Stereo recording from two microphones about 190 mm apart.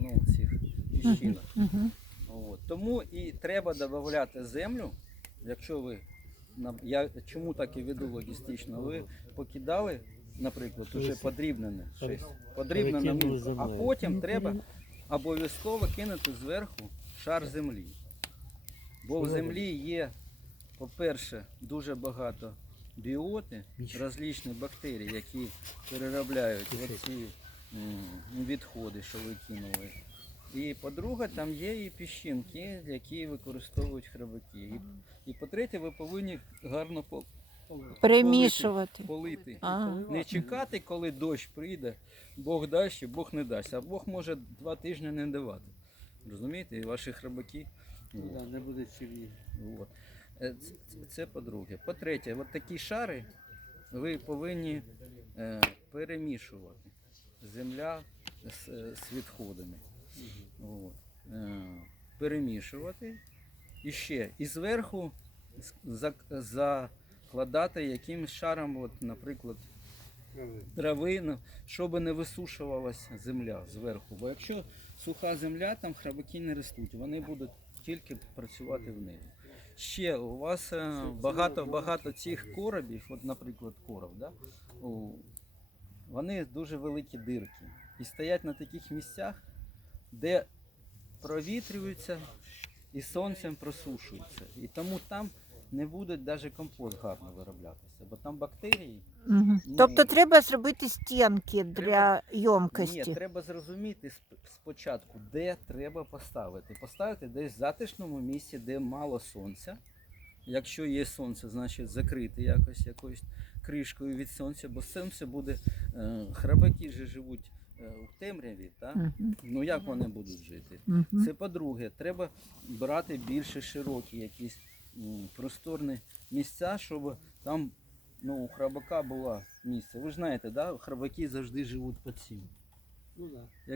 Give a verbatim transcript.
ну, цих піщинок. Uh-huh. От. Тому і треба додавати землю, якщо ви, я чому так і веду логістично, ви покидали, наприклад, вже подрібнене щось, подрібнене мульчу, а потім треба обов'язково кинути зверху шар землі. Бо в землі є, по-перше, дуже багато біоти, розличні бактерії, які переробляють оці відходи, що ви кинули. І по-друге, там є і піщинки, які використовують хробаки. І, і по-третє, ви повинні гарно по, перемішувати, полити. полити. Не чекати, коли дощ прийде, Бог дасть, чи Бог не дасть. А Бог може два тижні не давати. Розумієте? І ваші хробаки да, не будуть сильні. От. Це, це по-друге. По-третє, от такі шари ви повинні е, перемішувати. Земля з, з відходами. От. Е, перемішувати. І ще. І зверху за, закладати якимось шаром, от, наприклад, трави, щоб не висушувалася земля зверху. Бо якщо суха земля, там хробаки не ростуть, вони будуть тільки працювати в неї. Ще у вас багато-багато цих коробів, от, наприклад, короб, да? Вони дуже великі дирки. І стоять на таких місцях, де провітрюються і сонцем просушуються. І тому там не буде навіть компост гарно вироблятися, бо там бактерії. Угу. Не... Тобто треба зробити стінки для ємкості? Ні, треба зрозуміти спочатку, де треба поставити. Поставити десь в затишному місці, де мало сонця. Якщо є сонце, значить закрити якось якоюсь кришкою від сонця, бо сонце буде, е, хробаки ж живуть е, в темряві, так? Uh-huh. Ну як вони будуть жити? Uh-huh. Це по-друге, треба брати більше широкі якісь м, просторні місця, щоб там ну, у хробака було місце. Ви ж знаєте, да? Хробаки завжди живуть під цим. Ну, да.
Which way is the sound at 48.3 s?
60° left (ahead or behind).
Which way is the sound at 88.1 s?
Centre (ahead or behind).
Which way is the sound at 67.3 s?
Centre (ahead or behind).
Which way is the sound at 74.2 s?
30° right (ahead or behind).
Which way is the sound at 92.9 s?
Centre (ahead or behind).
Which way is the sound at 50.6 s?
Centre (ahead or behind).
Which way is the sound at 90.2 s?
Centre (ahead or behind).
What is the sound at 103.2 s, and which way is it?
Speech, 10° left (ahead or behind).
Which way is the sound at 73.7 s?
10° right (ahead or behind).